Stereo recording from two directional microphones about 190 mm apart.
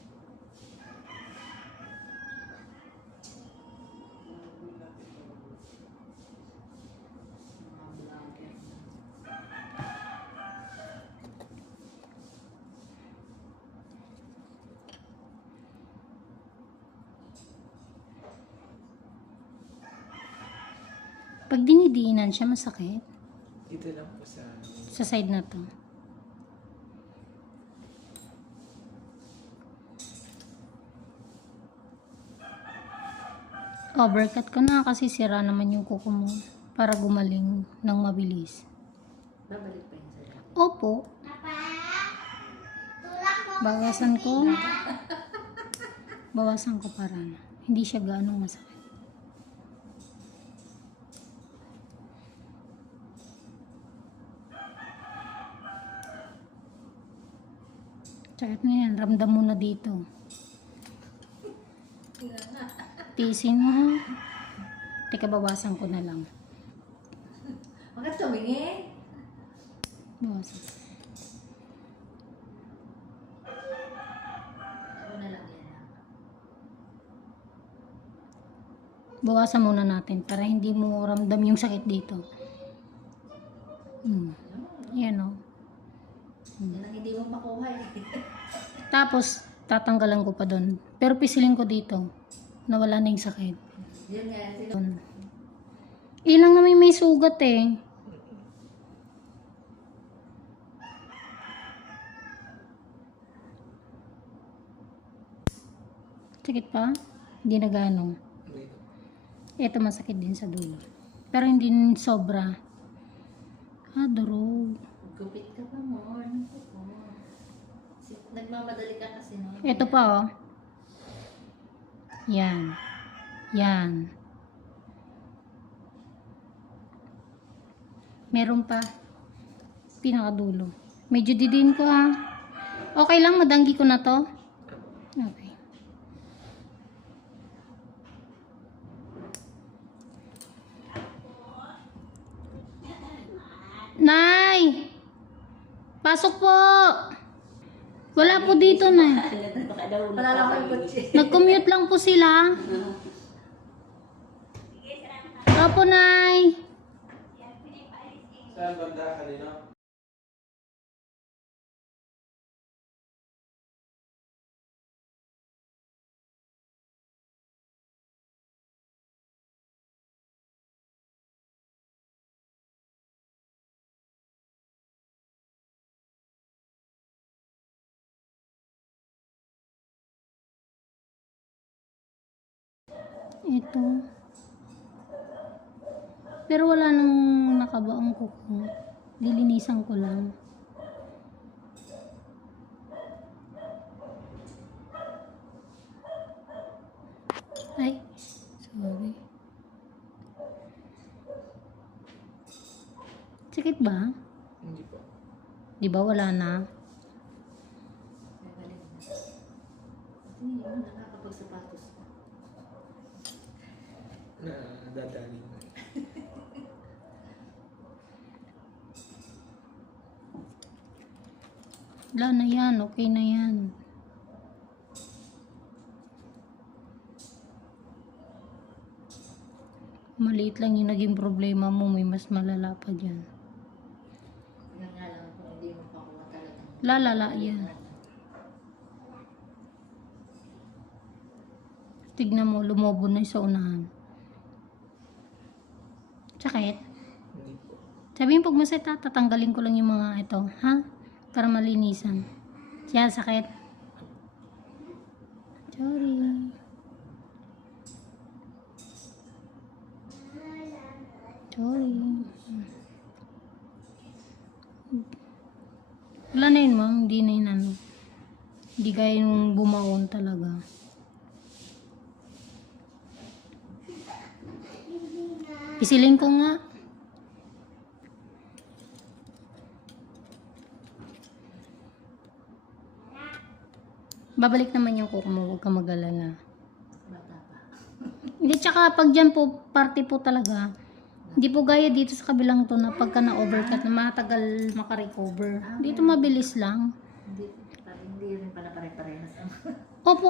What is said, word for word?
Pag dinidiinan siya, masakit? Dito lang po sa... Sa side na to. Overcut ko na kasi sira naman yung kuko mo para gumaling ng mabilis. Babalik pa yun sa'yo? Opo. Bawasan ko. Bawasan ko para na. Hindi siya gaano masakit. Sakit na yan. Ramdam mo na dito. Tiisin mo ha. Teka, bawasan ko na lang. Bakit tumingin? Bawasan. Ako na lang yan. Bawasan muna natin para hindi mo ramdam yung sakit dito. Hmm. Yan o. Hmm. Yan ang hindi mo makuha eh. Tapos, tatanggalan ko pa doon. Pero pisilin ko dito. Nawala na yung sakit. Yun nga. Ilang naman may sugat eh. Sakit pa? Hindi na gano'n. Ito masakit din sa dulo. Pero hindi sobra. Ah, durog. Gupit ka pa mo. Nagmamadali ka kasi no? Ito pa oh. Yan. Yan. Meron pa. Pinakadulo. Medyo didin ko ha. Okay lang, madanggi ko na to. Okay. Nay! Pasok po! Wala po dito na. Nag-commute lang po sila. Opo, Nay. Saan banda kanina? Ito. Pero wala nang nakabaong kuko. Lilinisan ko lang. Ay, sorry. Sakit ba? Hindi po. Di ba wala na? Hindi naman nakakapagsapatos. Na dadali. Wala na yan, okay na yan. Maliit lang yung naging problema mo, may mas malala pa dyan. Lalala yan. Tignan mo, lumobo na sa unahan. Sakit? Sabihin pag masaya, tatanggalin ko lang yung mga ito, ha? Para malinisan. Yan, sakit. Sorry. Sorry. Wala na yun, ma'am. Hindi na yun, ano. Hindi kaya yung bumaon talaga. Isilin ko nga. Babalik naman yung kuko mo, huwag ka mag-alala. Bata pa. Hindi, tsaka pag dyan po, party po talaga. Hindi po gaya dito sa kabilang to na pagka na-overcut na matagal makarecover. Dito mabilis lang. Hindi, hindi rin pala pare-parehas. Opo.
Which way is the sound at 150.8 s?
70° left (ahead or behind).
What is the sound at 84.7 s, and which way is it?
Cat, 65° left (ahead or behind).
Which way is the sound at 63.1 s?
70° left (ahead or behind).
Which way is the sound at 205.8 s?
70° left (ahead or behind).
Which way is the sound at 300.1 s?
70° left (ahead or behind).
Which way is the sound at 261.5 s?
70° left (ahead or behind).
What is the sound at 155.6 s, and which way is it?
Child singing, 65° left (ahead or behind).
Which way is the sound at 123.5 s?
70° left (ahead or behind).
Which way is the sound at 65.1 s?
65° left (ahead or behind).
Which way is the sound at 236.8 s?
70° left (ahead or behind).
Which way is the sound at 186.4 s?
65° left (ahead or behind).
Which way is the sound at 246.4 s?
70° left (ahead or behind).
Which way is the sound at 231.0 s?
70° left (ahead or behind).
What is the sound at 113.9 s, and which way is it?
A woman's voice, 70° left (ahead or behind).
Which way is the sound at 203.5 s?
70° left (ahead or behind).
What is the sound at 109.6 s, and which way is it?
A woman's voice, 55° left (ahead or behind).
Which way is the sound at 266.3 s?
70° left (ahead or behind).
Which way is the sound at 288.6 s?
70° left (ahead or behind).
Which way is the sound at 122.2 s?
70° left (ahead or behind).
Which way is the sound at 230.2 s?
70° left (ahead or behind).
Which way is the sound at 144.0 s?
70° left (ahead or behind).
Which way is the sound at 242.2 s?
70° left (ahead or behind).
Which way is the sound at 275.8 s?
70° left (ahead or behind).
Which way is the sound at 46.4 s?
65° left (ahead or behind).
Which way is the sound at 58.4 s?
65° left (ahead or behind).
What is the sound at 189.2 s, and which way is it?
A woman's voice, 70° left (ahead or behind).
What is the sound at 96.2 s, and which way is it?
A woman's voice, 55° left (ahead or behind).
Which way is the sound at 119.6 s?
70° left (ahead or behind).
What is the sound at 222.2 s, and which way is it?
Speech, 70° left (ahead or behind).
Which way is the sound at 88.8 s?
65° left (ahead or behind).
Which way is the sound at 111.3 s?
70° left (ahead or behind).